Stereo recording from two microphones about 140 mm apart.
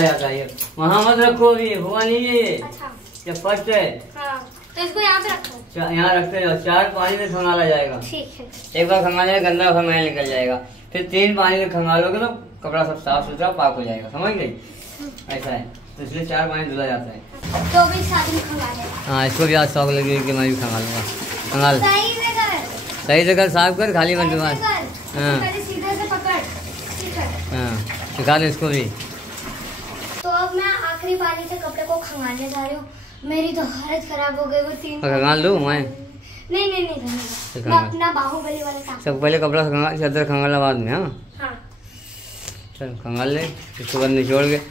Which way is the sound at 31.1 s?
10° right (ahead or behind).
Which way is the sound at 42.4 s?
5° right (ahead or behind).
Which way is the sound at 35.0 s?
5° right (ahead or behind).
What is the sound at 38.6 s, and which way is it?
Speech, 15° right (ahead or behind).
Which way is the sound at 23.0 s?
Centre (ahead or behind).